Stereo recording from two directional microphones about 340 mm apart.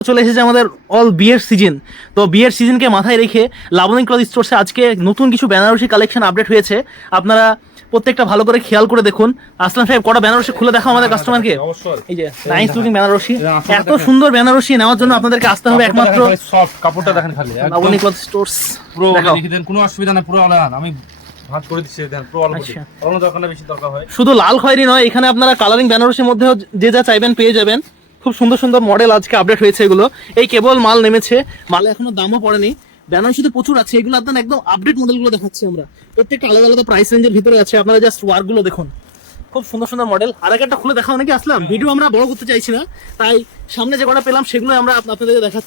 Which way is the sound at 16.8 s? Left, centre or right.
Centre.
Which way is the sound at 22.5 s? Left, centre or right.
Centre.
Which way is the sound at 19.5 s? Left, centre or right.
Left.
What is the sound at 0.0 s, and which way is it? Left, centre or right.
Speech, centre.